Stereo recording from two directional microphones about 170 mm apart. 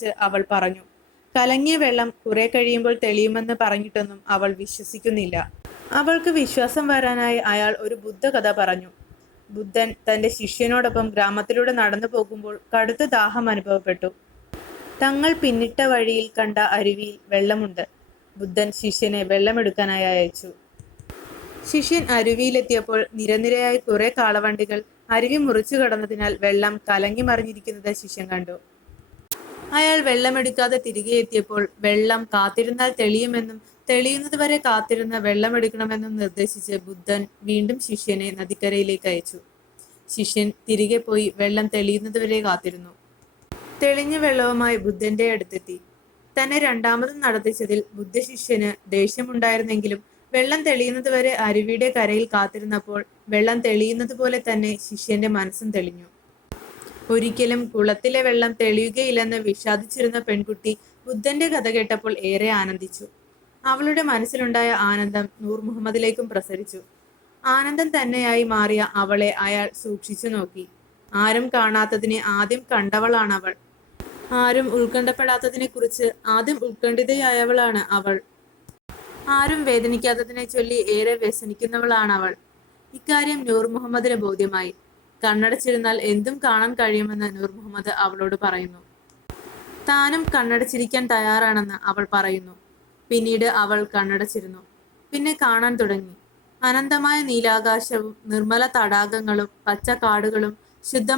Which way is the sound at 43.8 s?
15° left (ahead or behind).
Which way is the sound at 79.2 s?
25° left (ahead or behind).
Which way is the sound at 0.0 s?
20° left (ahead or behind).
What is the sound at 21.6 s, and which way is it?
Speech, 15° left (ahead or behind).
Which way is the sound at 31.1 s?
20° left (ahead or behind).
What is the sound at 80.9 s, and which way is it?
A woman's voice, 25° left (ahead or behind).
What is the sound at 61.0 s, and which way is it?
A woman's voice, 15° left (ahead or behind).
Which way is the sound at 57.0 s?
15° left (ahead or behind).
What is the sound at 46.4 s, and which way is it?
A woman's voice, 15° left (ahead or behind).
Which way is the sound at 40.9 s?
25° left (ahead or behind).